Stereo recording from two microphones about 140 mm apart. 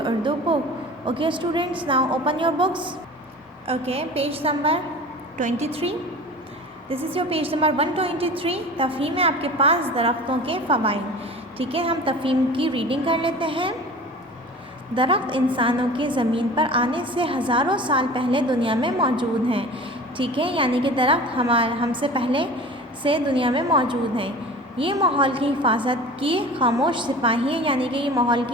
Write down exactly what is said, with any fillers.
Urdu ko. Okay students, now open your books. Okay, page number twenty-three. This is your page number one twenty-three. तफ़हीम है आपके पास दरख्तों के फ़वाइद. ठीक है, हम तफ़हीम की रीडिंग कर लेते हैं. दरख्त इंसानों के ज़मीन पर आने से हज़ारों साल पहले दुनिया में मौजूद हैं. ठीक है, यानी कि दरख्त हमारे हमसे पहले से दुनिया में मौजूद हैं. ये माहौल की हिफाजत की खामोश सिपाही हैं, यानी कि ये माहौल की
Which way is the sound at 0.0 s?
35° right (ahead or behind).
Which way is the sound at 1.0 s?
35° right (ahead or behind).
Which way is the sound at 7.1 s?
40° right (ahead or behind).